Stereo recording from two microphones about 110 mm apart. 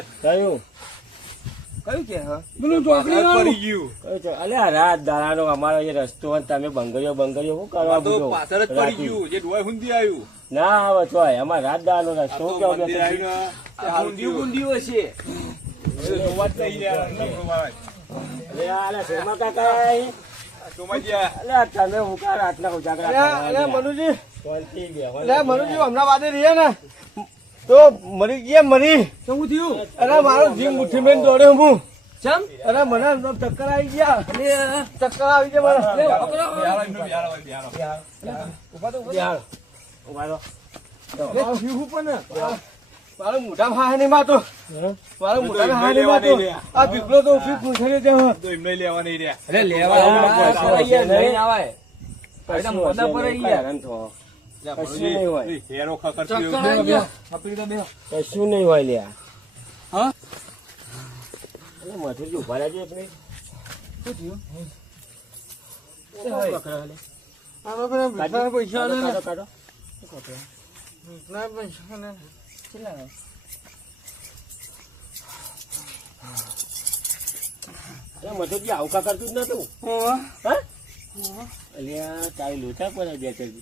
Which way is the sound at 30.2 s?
35° right (ahead or behind).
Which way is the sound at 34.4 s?
25° right (ahead or behind).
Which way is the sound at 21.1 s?
5° right (ahead or behind).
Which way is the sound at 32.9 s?
30° right (ahead or behind).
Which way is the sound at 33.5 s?
10° right (ahead or behind).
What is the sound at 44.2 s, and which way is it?
Speech, 15° right (ahead or behind).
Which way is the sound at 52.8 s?
20° right (ahead or behind).